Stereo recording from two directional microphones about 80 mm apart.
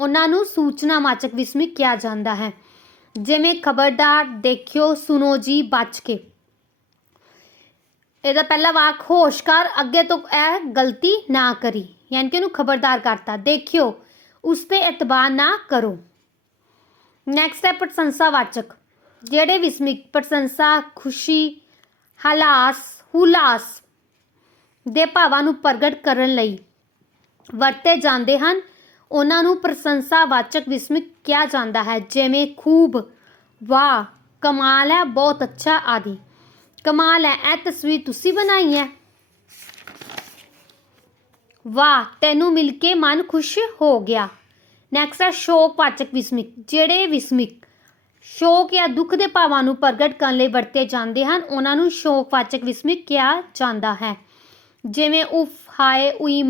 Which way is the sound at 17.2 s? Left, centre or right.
Left.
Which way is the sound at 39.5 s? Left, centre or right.
Right.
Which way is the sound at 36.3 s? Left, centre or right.
Left.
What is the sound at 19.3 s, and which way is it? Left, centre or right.
A woman's voice, left.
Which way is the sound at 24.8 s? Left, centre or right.
Left.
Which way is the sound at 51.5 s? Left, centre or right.
Left.